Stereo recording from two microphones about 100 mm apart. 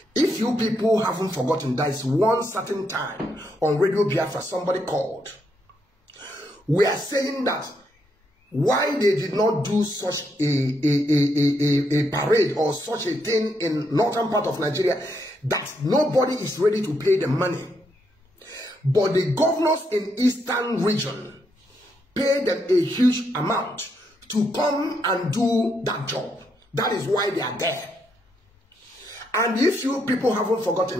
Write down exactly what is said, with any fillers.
If you people haven't forgotten, there is one certain time on Radio Biafra, somebody called. We are saying that why they did not do such a, a, a, a, a parade or such a thing in northern part of Nigeria, that nobody is ready to pay the money. But the governors in eastern region pay them a huge amount to come and do that job. That is why they are there. And if you people haven't forgotten,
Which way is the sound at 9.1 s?
40° right (ahead or behind).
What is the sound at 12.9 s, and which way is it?
Mantra, 30° left (ahead or behind).